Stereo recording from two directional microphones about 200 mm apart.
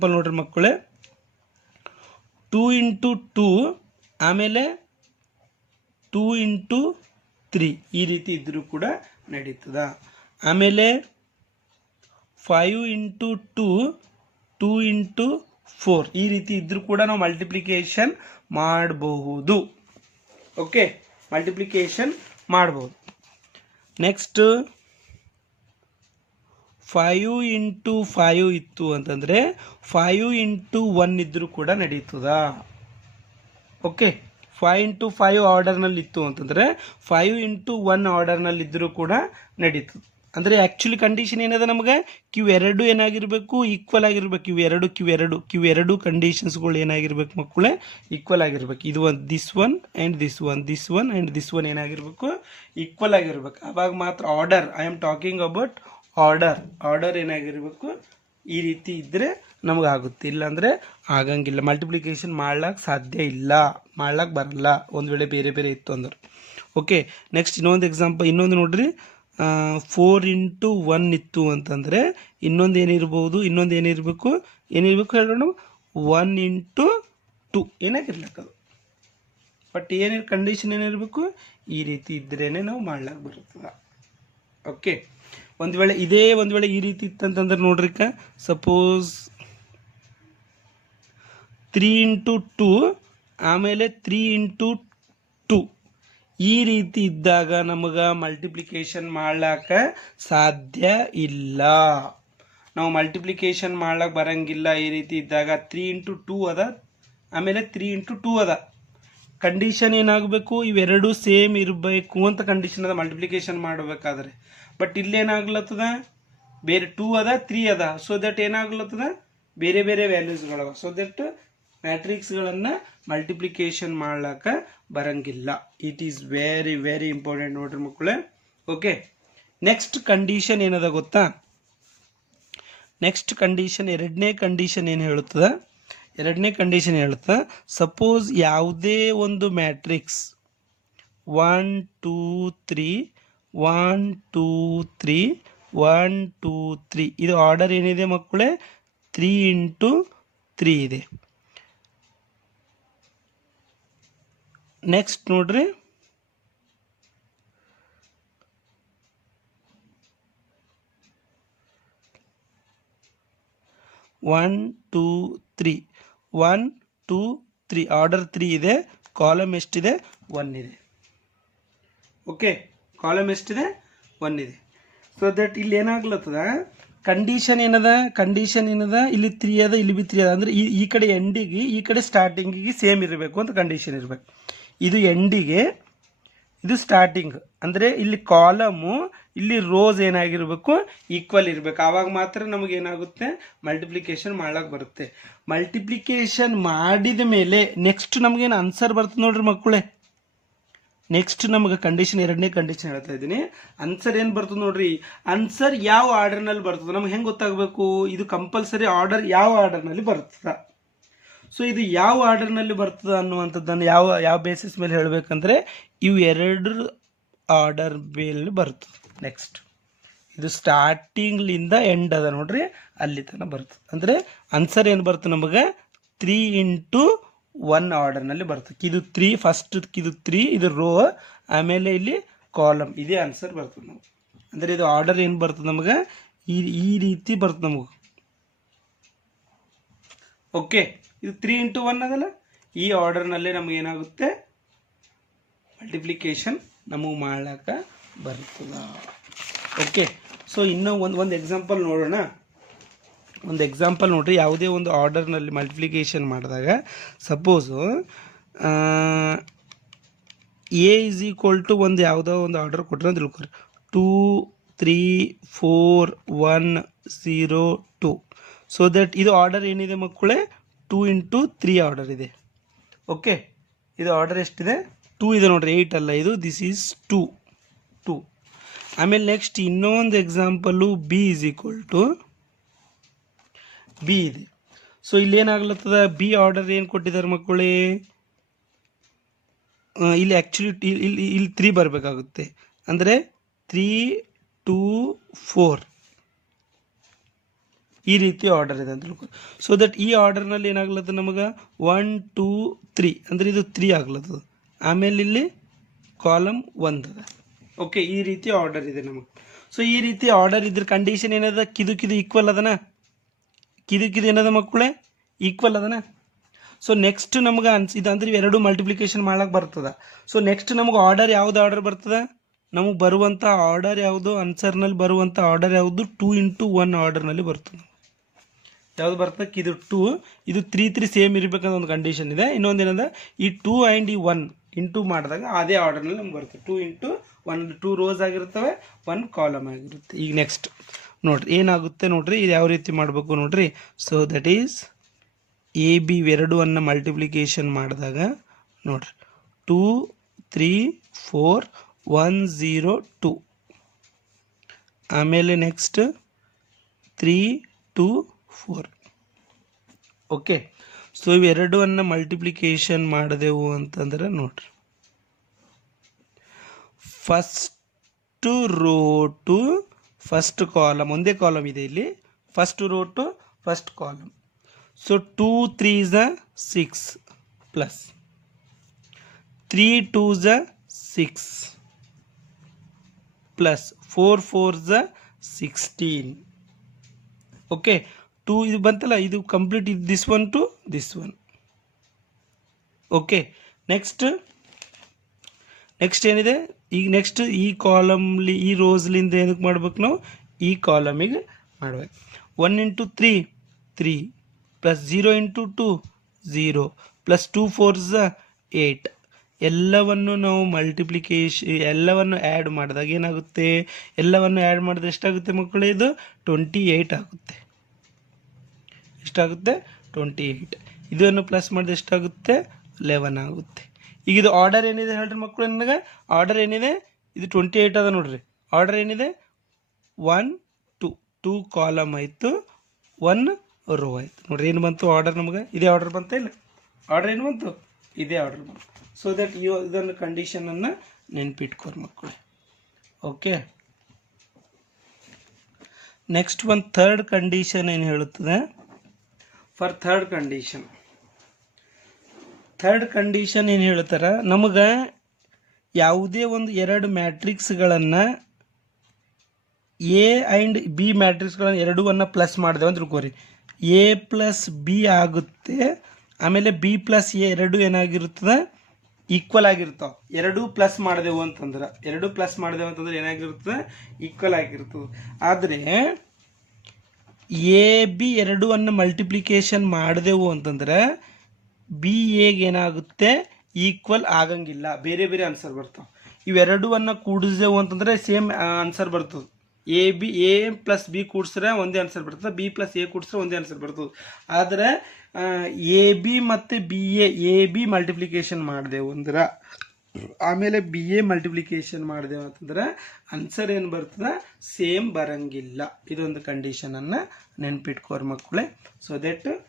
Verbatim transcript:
ನೋಡ್ರಿ ಮಕ್ಕಳೇ, two into two ಆಮೇಲೆ ಟೂ ಇಂಟು ತ್ರೀ ಈ ರೀತಿ ಇದ್ದರೂ ಕೂಡ ನಡೀತದ. ಆಮೇಲೆ five into two two into four ಈ ರೀತಿ ಇದ್ದರೂ ಕೂಡ ನಾವು ಮಲ್ಟಿಪ್ಲಿಕೇಶನ್ ಮಾಡಬಹುದು. ಓಕೆ, ಮಲ್ಟಿಪ್ಲಿಕೇಶನ್ ಮಾಡಬಹುದು. ನೆಕ್ಸ್ಟ್ ಫೈವ್ ಇಂಟು ಫೈವ್ ಇತ್ತು ಅಂತಂದರೆ ಫೈವ್ ಇಂಟು ಒನ್ ಇದ್ದರೂ ಕೂಡ ನಡೀತದ. ಓಕೆ, ಫೈವ್ ಇಂಟು ಫೈವ್ ಆರ್ಡರ್ನಲ್ಲಿ ಇತ್ತು ಅಂತಂದರೆ ಫೈವ್ ಇಂಟು ಒನ್ ಆರ್ಡರ್ನಲ್ಲಿ ಇದ್ದರೂ ಕೂಡ ನಡೀತದೆ. ಅಂದರೆ ಆ್ಯಕ್ಚುಲಿ ಕಂಡೀಷನ್ ಏನದ, ನಮಗೆ ಕ್ಯೂ ಎರಡು ಏನಾಗಿರಬೇಕು, ಈಕ್ವಲ್ ಆಗಿರ್ಬೇಕು. ಕ್ಯೂ ಎರಡು ಕ್ಯೂ ಎರಡು ಕ್ಯೂ ಎರಡು ಕಂಡೀಷನ್ಸ್ಗಳು ಏನಾಗಿರ್ಬೇಕು ಮಕ್ಕಳೇ, ಈಕ್ವಲ್ ಆಗಿರ್ಬೇಕು. ಇದು ಒಂದು this one and this one this one and this one ಏನಾಗಿರ್ಬೇಕು, ಈಕ್ವಲ್ ಆಗಿರ್ಬೇಕು. ಆವಾಗ ಮಾತ್ರ order, I am talking about order order ಏನಾಗಿರಬೇಕು, ಈ ರೀತಿ ಇದ್ದರೆ ನಮಗಾಗುತ್ತೆ. ಇಲ್ಲಾಂದರೆ ಆಗಂಗಿಲ್ಲ, ಮಲ್ಟಿಪ್ಲಿಕೇಶನ್ ಮಾಡ್ಲಿಕ್ಕೆ ಸಾಧ್ಯ ಇಲ್ಲ, ಮಾಡ್ಲಿಕ್ಕೆ ಬರಲ್ಲ ಒಂದು ವೇಳೆ ಬೇರೆ ಬೇರೆ ಇತ್ತು ಅಂದ್ರೆ. ಓಕೆ, ನೆಕ್ಸ್ಟ್ ಇನ್ನೊಂದು ಎಕ್ಸಾಂಪಲ್, ಇನ್ನೊಂದು ನೋಡ್ರಿ, ಫೋರ್ ಇಂಟು ಒನ್ ಇತ್ತು ಅಂತಂದರೆ ಇನ್ನೊಂದು ಏನಿರ್ಬೋದು, ಇನ್ನೊಂದು ಏನಿರಬೇಕು ಏನಿರಬೇಕು ಹೇಳೋಣ, ಒನ್ ಇಂಟು ಟು ಏನಾಗಿರ್ಲಕ್ಕದು. ಬಟ್ ಏನೇ ಕಂಡೀಷನ್ ಏನಿರಬೇಕು, ಈ ರೀತಿ ಇದ್ರೇ ನಾವು ಮಾಡ್ಲಿಕ್ಕೆ ಬರ್ತದೆ. ಓಕೆ, ಒಂದು ವೇಳೆ ಇದೇ ಒಂದು ವೇಳೆ ಈ ರೀತಿ ಇತ್ತಂತಂದ್ರೆ ನೋಡ್ರಿಕ, ಸಪೋಸ್ ತ್ರೀ ಇಂಟು ಟು ಆಮೇಲೆ ತ್ರೀ ಇಂಟು ಟು ಈ ರೀತಿ ಇದ್ದಾಗ ನಮಗೆ ಮಲ್ಟಿಪ್ಲಿಕೇಶನ್ ಮಾಡ್ಲಾಕ ಸಾಧ್ಯ ಇಲ್ಲ. ನಾವು ಮಲ್ಟಿಪ್ಲಿಕೇಶನ್ ಮಾಡ್ಲಾಕ ಬರಂಗಿಲ್ಲ ಈ ರೀತಿ ಇದ್ದಾಗ. ತ್ರೀ ಇಂಟು ಟೂ ಅದ, ಆಮೇಲೆ ತ್ರೀ ಇಂಟು ಟೂ ಅದ. ಕಂಡೀಷನ್ ಏನಾಗಬೇಕು, ಇವೆರಡು ಸೇಮ್ ಇರಬೇಕು ಅಂತ ಕಂಡೀಷನ್ ಅದ ಮಲ್ಟಿಪ್ಲಿಕೇಶನ್ ಮಾಡಬೇಕಾದ್ರೆ. ಬಟ್ ಇಲ್ಲೇನಾಗ್ಲತ್ತದ, ಬೇರೆ ಟೂ ಅದ ತ್ರೀ ಅದ, ಸೊ ದಟ್ ಏನಾಗ್ಲತ್ತದ, ಬೇರೆ ಬೇರೆ ವ್ಯಾಲ್ಯೂಸ್ಗಳವ. ಸೊ ದಟ್ ಮ್ಯಾಟ್ರಿಕ್ಸ್ಗಳನ್ನು ಮಲ್ಟಿಪ್ಲಿಕೇಶನ್ ಮಾಡ್ಲಾಕ ಬರಂಗಿಲ್ಲ. It is very very important ನೋಡ್ರಿ ಮಕ್ಕಳೇ. ಓಕೆ, ನೆಕ್ಸ್ಟ್ ಕಂಡೀಷನ್ ಏನದ ಗೊತ್ತಾ, ನೆಕ್ಸ್ಟ್ ಕಂಡೀಷನ್ ಎರಡನೇ ಕಂಡೀಷನ್ ಏನು ಹೇಳುತ್ತದ, ಎರಡನೇ ಕಂಡೀಷನ್ ಹೇಳುತ್ತಾ, ಸಪೋಸ್ ಯಾವುದೇ ಒಂದು matrix one two three one two three one two three ಇದು ಆರ್ಡರ್ ಏನಿದೆ ಮಕ್ಕಳೇ, ತ್ರೀ ಇಂಟು ತ್ರೀ ಇದೆ. ನೆಕ್ಸ್ಟ್ ನೋಡ್ರಿ, one two three one two three order three ಇದೆ, ಕಾಲಮ್ ಎಷ್ಟಿದೆ, ಒನ್ ಇದೆ. ಓಕೆ, ಕಾಲಮ್ ಎಷ್ಟಿದೆ, ಒನ್ ಇದೆ. ಸೊ ದಟ್ ಇಲ್ಲಿ ಏನಾಗ್ಲತ್ತದ, ಕಂಡೀಷನ್ ಏನದ, ಕಂಡೀಷನ್ ಏನದ, ಇಲ್ಲಿ ತ್ರೀ ಅದ, ಇಲ್ಲಿ ಬಿ ತ್ರೀ ಅದ. ಅಂದರೆ ಈ ಈ ಕಡೆ ಎಂಡಿಗೆ ಈ ಕಡೆ ಸ್ಟಾರ್ಟಿಂಗಿಗೆ ಸೇಮ್ ಇರಬೇಕು ಅಂತ ಕಂಡೀಷನ್ ಇರಬೇಕು. ಇದು ಎಂಡಿಗೆ, ಇದು ಸ್ಟಾರ್ಟಿಂಗ್. ಅಂದರೆ ಇಲ್ಲಿ ಕಾಲಮು ಇಲ್ಲಿ ರೋಸ್ ಏನಾಗಿರಬೇಕು, ಈಕ್ವಲ್ ಇರಬೇಕು. ಆವಾಗ ಮಾತ್ರ ನಮಗೆ ಏನಾಗುತ್ತೆ, ಮಲ್ಟಿಪ್ಲಿಕೇಶನ್ ಮಾಡ್ಲಿಕ್ಕೆ ಬರುತ್ತೆ. ಮಲ್ಟಿಪ್ಲಿಕೇಶನ್ ಮಾಡಿದ ಮೇಲೆ ನೆಕ್ಸ್ಟ್ ನಮಗೇನು ಆನ್ಸರ್ ಬರ್ತದೆ ನೋಡ್ರಿ ಮಕ್ಕಳೇ. ನೆಕ್ಸ್ಟ್ ನಮಗೆ ಕಂಡೀಷನ್, ಎರಡನೇ ಕಂಡೀಷನ್ ಹೇಳ್ತಾ ಇದ್ದೀನಿ. ಆನ್ಸರ್ ಏನು ಬರ್ತದೆ ನೋಡ್ರಿ, ಆನ್ಸರ್ ಯಾವ ಆರ್ಡರ್ನಲ್ಲಿ ಬರ್ತದೆ ನಮ್ಗೆ ಹೆಂಗೆ ಗೊತ್ತಾಗಬೇಕು, ಇದು ಕಂಪಲ್ಸರಿ ಆರ್ಡರ್ ಯಾವ ಆರ್ಡರ್ನಲ್ಲಿ ಬರ್ತದ. ಸೊ ಇದು ಯಾವ ಆರ್ಡರ್ನಲ್ಲಿ ಬರ್ತದೆ ಅನ್ನುವಂಥದ್ದನ್ನು ಯಾವ ಯಾವ ಬೇಸಿಸ್ ಮೇಲೆ ಹೇಳಬೇಕಂದ್ರೆ, ಇವು ಎರಡು ಆರ್ಡರ್ ಮೇಲೆ ಬರ್ತದೆ. ನೆಕ್ಸ್ಟ್ ಇದು ಸ್ಟಾರ್ಟಿಂಗ್ಲಿಂದ ಎಂಡ್ ಅದ ನೋಡ್ರಿ, ಅಲ್ಲಿ ತನಕ ಬರ್ತದೆ. ಅಂದರೆ ಆನ್ಸರ್ ಏನು ಬರ್ತದೆ ನಮಗೆ, ತ್ರೀ ಇಂಟು ಒನ್ ಆರ್ಡರ್ನಲ್ಲಿ ಬರ್ತದೆ. ಇದು ತ್ರೀ ಫಸ್ಟ್, ಇದು ತ್ರೀ, ಇದು ರೋ, ಆಮೇಲೆ ಇಲ್ಲಿ ಕಾಲಮ್, ಇದೇ ಆನ್ಸರ್ ಬರ್ತದೆ ನಮಗೆ. ಅಂದರೆ ಇದು ಆರ್ಡರ್ ಏನು ಬರ್ತದೆ ನಮಗೆ, ಈ ಈ ರೀತಿ ಬರ್ತದೆ ನಮಗೆ. ಓಕೆ, ಇದು ತ್ರೀ ಇಂಟು ಒನ್ ಅದಲ್ಲ, ಈ ಆರ್ಡರ್ನಲ್ಲೇ ನಮಗೆ ಏನಾಗುತ್ತೆ, ಮಲ್ಟಿಪ್ಲಿಕೇಶನ್ ನಮಗೆ ಮಾಡ್ಲಾಕ ಬರ್ತದ. ಓಕೆ, ಸೊ ಇನ್ನೂ ಒಂದು ಒಂದು ಎಕ್ಸಾಂಪಲ್ ನೋಡೋಣ. ಒಂದು ಎಕ್ಸಾಂಪಲ್ ನೋಡ್ರಿ, ಯಾವುದೇ ಒಂದು ಆರ್ಡರ್ನಲ್ಲಿ ಮಲ್ಟಿಪ್ಲಿಕೇಶನ್ ಮಾಡಿದಾಗ suppose A is equal to ಒಂದು ಯಾವುದೋ ಒಂದು ಆರ್ಡರ್ ಕೊಟ್ಟರೆ ಅಂತ ತಿಳ್ಕೊರಿ, two three four one zero to. So that ಇದು ಆರ್ಡರ್ ಏನಿದೆ ಮಕ್ಕಳೇ, ಟೂ ಇಂಟು ತ್ರೀ ಆರ್ಡರ್ ಇದೆ. ಓಕೆ, ಇದು ಆರ್ಡರ್ ಎಷ್ಟಿದೆ? ಟೂ ಇದೆ ನೋಡಿರಿ, ಏಯ್ಟ್ ಅಲ್ಲ ಇದು, ದಿಸ್ ಈಸ್ ಟೂ ಟೂ. ಆಮೇಲೆ ನೆಕ್ಸ್ಟ್ ಇನ್ನೊಂದು example B is equal to B ಇದೆ. ಸೊ ಇಲ್ಲೇನಾಗ್ಲತ್ತದ, ಬಿ ಆರ್ಡರ್ ಏನು ಕೊಟ್ಟಿದ್ದಾರೆ ಮಕ್ಕಳೇ? ಇಲ್ಲಿ ಆ್ಯಕ್ಚುಲಿ ಇಲ್ಲಿ ಇಲ್ಲಿ ತ್ರೀ ಬರಬೇಕಾಗುತ್ತೆ, ಅಂದರೆ ತ್ರೀ ಟೂ ಫೋರ್ ಈ ರೀತಿ ಆರ್ಡರ್ ಇದೆ ಅಂತ ತಿಳ್ಕೊ. ಸೊ ದಟ್ ಈ ಆರ್ಡರ್ನಲ್ಲಿ ಏನಾಗ್ಲತ್ತದ ನಮಗೆ ಒನ್ ಟೂ ತ್ರೀ ಅಂದರೆ ಇದು ತ್ರೀ ಆಗ್ಲತ್ತದ. ಆಮೇಲೆ ಇಲ್ಲಿ ಕಾಲಮ್ ಒಂದು. ಓಕೆ, ಈ ರೀತಿ ಆರ್ಡರ್ ಇದೆ ನಮಗೆ. ಸೊ ಈ ರೀತಿ ಆರ್ಡರ್ ಇದ್ರ ಕಂಡೀಷನ್ ಏನದ? ಕಿದು ಕಿದು ಈಕ್ವಲ್ ಅದನ, ಕಿದು ಕಿದು ಏನದ ಮಕ್ಕಳೇ? ಈಕ್ವಲ್ ಅದನ. ಸೊ ನೆಕ್ಸ್ಟ್ ನಮ್ಗೆ ಅನ್ಸ್ ಇದಂದ್ರೆ ಇವೆರಡು ಮಲ್ಟಿಪ್ಲಿಕೇಶನ್ ಮಾಡಕ್ಕೆ ಬರ್ತದ. ಸೊ ನೆಕ್ಸ್ಟ್ ನಮ್ಗೆ ಆರ್ಡರ್ ಯಾವ್ದು ಆರ್ಡರ್ ಬರ್ತದ? ನಮಗೆ ಬರುವಂಥ ಆರ್ಡರ್ ಯಾವುದು? ಆನ್ಸರ್ನಲ್ಲಿ ಬರುವಂಥ ಆರ್ಡರ್ ಯಾವುದು? ಟೂ ಇಂಟು ಒನ್ ಆರ್ಡರ್ನಲ್ಲಿ ಬರ್ತದೆ. ಯಾವ್ದು ಬರ್ತದೆ? ಇದು ಟೂ, ಇದು ತ್ರೀ ತ್ರೀ ಸೇಮ್ ಇರಬೇಕಂತ ಒಂದು ಕಂಡೀಷನ್ ಇದೆ. ಇನ್ನೊಂದು ಏನಂದ್ರೆ ಈ ಟೂ ಆ್ಯಂಡ್ ಈ ಒನ್ ಇಂಟು ಮಾಡಿದಾಗ ಅದೇ ಆರ್ಡರ್ನಲ್ಲಿ ನಮ್ಗೆ ಬರ್ತದೆ. Two into one, two rose ಆಗಿರ್ತವೆ, ಒನ್ ಕಾಲಮ್ ಆಗಿರುತ್ತೆ. ಈಗ ನೆಕ್ಸ್ಟ್ ನೋಡ್ರಿ ಏನಾಗುತ್ತೆ ನೋಡ್ರಿ, ಇದು ಯಾವ ರೀತಿ ಮಾಡಬೇಕು ನೋಡ್ರಿ. So that is A B ಎರಡು ಅನ್ನ ಮಲ್ಟಿಪ್ಲಿಕೇಶನ್ ಮಾಡಿದಾಗ ನೋಡ್ರಿ two three four one zero two. ಆಮೇಲೆ next three two four. Okay, so ಇವೆರಡು ಅನ್ನ ಮಲ್ಟಿಪ್ಲಿಕೇಶನ್ ಮಾಡಿದೆವು ಅಂತಂದ್ರೆ ನೋಡ್ರಿ first row to first column, ಒಂದೇ ಕಾಲಮ್ ಇದೆ ಇಲ್ಲಿ, first row to first column. So two three ಝ six plus three two ಝ six plus four four ಝ sixteen. Okay, two ಇದು ಬಂತಲ್ಲ, ಇದು ಕಂಪ್ಲೀಟ್ ಇದು this one to this one. Okay, next next ಏನಿದೆ ಈಗ? Next ಈ ಕಾಲಮ್ಲಿ ಈ ರೋಸ್ಲಿಂದ ಏನಕ್ಕೆ ಮಾಡ್ಬೇಕು ನಾವು? ಈ ಕಾಲಮಿಗೆ ಮಾಡ್ಬೇಕು. One into three three plus zero into two zero plus two four ಝ eight. ಎಲ್ಲವನ್ನು ನಾವು ಮಲ್ಟಿಪ್ಲಿಕೇಶನ್ ಎಲ್ಲವನ್ನು ಆ್ಯಡ್ ಮಾಡಿದಾಗ ಏನಾಗುತ್ತೆ? ಎಲ್ಲವನ್ನು ಆ್ಯಡ್ ಮಾಡಿದ್ರೆ ಎಷ್ಟಾಗುತ್ತೆ ಮಕ್ಕಳೇ? ಇದು ಟ್ವೆಂಟಿ ಏಯ್ಟ್ ಆಗುತ್ತೆ. ಎಷ್ಟಾಗುತ್ತೆ? Twenty eight. ಇದನ್ನು ಪ್ಲಸ್ ಮಾಡಿದ್ರೆ ಎಷ್ಟಾಗುತ್ತೆ? ಲೆವೆನ್ ಆಗುತ್ತೆ. ಈಗ ಇದು ಆರ್ಡರ್ ಏನಿದೆ ಹೇಳ್ರಿ ಮಕ್ಕಳು ನನಗೆ? ಆರ್ಡರ್ ಏನಿದೆ? ಇದು ಟ್ವೆಂಟಿ ಏಯ್ಟ್ ಅದ ನೋಡ್ರಿ. ಆರ್ಡರ್ ಏನಿದೆ? ಒನ್ ಟು ಟೂ ಕಾಲಮ್ ಆಯಿತು, ಒನ್ ರೋ ಆಯಿತು. ನೋಡ್ರಿ ಏನು ಬಂತು ಆರ್ಡರ್ ನಮಗೆ? ಇದೇ ಆರ್ಡರ್ ಬಂತ ಇಲ್ಲ? ಆರ್ಡರ್ ಏನು ಬಂತು? ಇದೇ ಆರ್ಡರ್ ಬಂತು. ಸೊ ದಟ್ ಇವ ಇದನ್ನು ಕಂಡೀಷನನ್ನು ನೆನ್ಪಿಟ್ಕೋರಿ ಮಕ್ಕಳು. ಓಕೆ, ನೆಕ್ಸ್ಟ್ ಒಂದು ಥರ್ಡ್ ಕಂಡೀಷನ್ ಏನು ಹೇಳುತ್ತದೆ? For third condition third condition ಏನು ಹೇಳ್ತಾರೆ ನಮಗೆ? ಯಾವುದೇ ಒಂದು ಎರಡು ಮ್ಯಾಟ್ರಿಕ್ಸ್ಗಳನ್ನು ಎ ಆ್ಯಂಡ್ ಬಿ ಮ್ಯಾಟ್ರಿಕ್ಸ್ಗಳನ್ನು ಎರಡೂವನ್ನು ಪ್ಲಸ್ ಮಾಡಿದೆ ಅಂತ ತಿಳ್ಕೊರಿ. ಎ ಪ್ಲಸ್ ಬಿ ಆಗುತ್ತೆ, ಆಮೇಲೆ ಬಿ ಪ್ಲಸ್ ಎ ಎರಡು ಏನಾಗಿರ್ತದೆ? ಈಕ್ವಲ್ ಆಗಿರ್ತಾವೆ. ಎರಡೂ ಪ್ಲಸ್ ಮಾಡಿದೆವು ಅಂತಂದ್ರೆ ಎರಡು ಪ್ಲಸ್ ಮಾಡಿದೆವು ಅಂತಂದ್ರೆ ಏನಾಗಿರ್ತದೆ? ಈಕ್ವಲ್ ಆಗಿರ್ತದೆ. ಆದರೆ ಎ ಬಿ ಎರಡು ಅನ್ನು ಮಲ್ಟಿಪ್ಲಿಕೇಶನ್ ಮಾಡಿದೆವು ಅಂತಂದ್ರೆ ಬಿ ಎಗೆ ಏನಾಗುತ್ತೆ? ಈಕ್ವಲ್ ಆಗಂಗಿಲ್ಲ, ಬೇರೆ ಬೇರೆ ಆನ್ಸರ್ ಬರ್ತಾವೆ. ಇವೆರಡೂ ಅನ್ನು ಕೂಡಿಸೆವು ಅಂತಂದ್ರೆ ಸೇಮ್ ಆನ್ಸರ್ ಬರ್ತದೆ. A B A plus B ಕೂಡಿಸ್ರೆ ಒಂದೇ ಆನ್ಸರ್ ಬರ್ತದೆ, ಬಿ ಪ್ಲಸ್ ಎ ಕೂಡಿಸ್ರೆ ಒಂದೇ ಆನ್ಸರ್ ಬರ್ತದೆ. ಆದರೆ ಎ ಬಿ ಮತ್ತು B A A B multiplication ಮಾಡಿದೆವು ಅಂದ್ರೆ ಆಮೇಲೆ ಬಿ ಎ ಮಲ್ಟಿಪ್ಲಿಕೇಶನ್ ಮಾಡಿದೆವು ಅಂತಂದ್ರೆ ಆನ್ಸರ್ ಏನು ಬರ್ತದೆ? ಸೇಮ್ ಬರಂಗಿಲ್ಲ. ಇದೊಂದು ಕಂಡೀಷನನ್ನು ನೆನ್ಪಿಟ್ಕೋರಿ ಮಕ್ಕಳೇ. So that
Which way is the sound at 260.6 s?
40° right (ahead or behind).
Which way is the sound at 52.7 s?
Centre (ahead or behind).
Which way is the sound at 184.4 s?
20° right (ahead or behind).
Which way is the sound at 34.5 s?
30° right (ahead or behind).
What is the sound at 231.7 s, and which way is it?
Speech, 30° right (ahead or behind).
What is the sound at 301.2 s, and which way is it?
Speech, 35° right (ahead or behind).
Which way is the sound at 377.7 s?
30° right (ahead or behind).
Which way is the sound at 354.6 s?
40° right (ahead or behind).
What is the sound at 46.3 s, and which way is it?
Speech, 40° right (ahead or behind).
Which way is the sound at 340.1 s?
30° right (ahead or behind).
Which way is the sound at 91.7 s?
35° right (ahead or behind).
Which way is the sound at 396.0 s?
40° right (ahead or behind).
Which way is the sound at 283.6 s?
25° right (ahead or behind).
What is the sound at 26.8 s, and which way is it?
Speech, 35° right (ahead or behind).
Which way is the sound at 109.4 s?
10° right (ahead or behind).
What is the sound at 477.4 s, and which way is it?
Speech, 30° right (ahead or behind).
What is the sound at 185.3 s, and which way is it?
Speech, 15° right (ahead or behind).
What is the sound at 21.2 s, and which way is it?
Speech, 10° right (ahead or behind).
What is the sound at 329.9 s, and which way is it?
Speech, 25° right (ahead or behind).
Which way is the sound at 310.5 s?
30° right (ahead or behind).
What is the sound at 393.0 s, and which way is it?
Speech, 40° right (ahead or behind).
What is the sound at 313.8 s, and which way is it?
Speech, 40° right (ahead or behind).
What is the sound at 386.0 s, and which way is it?
Speech, 20° right (ahead or behind).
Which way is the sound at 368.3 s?
40° right (ahead or behind).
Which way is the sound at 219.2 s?
10° right (ahead or behind).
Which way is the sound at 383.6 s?
40° right (ahead or behind).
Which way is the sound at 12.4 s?
35° right (ahead or behind).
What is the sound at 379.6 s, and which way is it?
Speech, 35° right (ahead or behind).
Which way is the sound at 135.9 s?
20° right (ahead or behind).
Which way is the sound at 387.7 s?
25° right (ahead or behind).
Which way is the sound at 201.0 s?
30° right (ahead or behind).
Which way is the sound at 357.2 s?
40° right (ahead or behind).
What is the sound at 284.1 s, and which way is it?
Speech, 15° right (ahead or behind).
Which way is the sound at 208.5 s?
Centre (ahead or behind).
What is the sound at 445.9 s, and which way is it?
Speech, 25° right (ahead or behind).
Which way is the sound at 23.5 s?
35° right (ahead or behind).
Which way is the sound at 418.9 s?
35° right (ahead or behind).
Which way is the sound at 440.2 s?
15° right (ahead or behind).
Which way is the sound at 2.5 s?
35° right (ahead or behind).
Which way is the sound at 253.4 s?
20° right (ahead or behind).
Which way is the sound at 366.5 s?
45° right (ahead or behind).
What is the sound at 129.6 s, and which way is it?
Speech, 20° right (ahead or behind).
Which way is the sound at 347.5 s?
40° right (ahead or behind).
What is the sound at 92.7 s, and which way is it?
Speech, 35° right (ahead or behind).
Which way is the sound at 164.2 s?
40° right (ahead or behind).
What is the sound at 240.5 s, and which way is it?
Speech, 10° right (ahead or behind).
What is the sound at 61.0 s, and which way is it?
Speech, 35° right (ahead or behind).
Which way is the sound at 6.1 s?
35° right (ahead or behind).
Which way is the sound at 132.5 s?
35° right (ahead or behind).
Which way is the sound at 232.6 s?
15° right (ahead or behind).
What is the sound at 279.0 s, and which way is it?
Speech, 35° right (ahead or behind).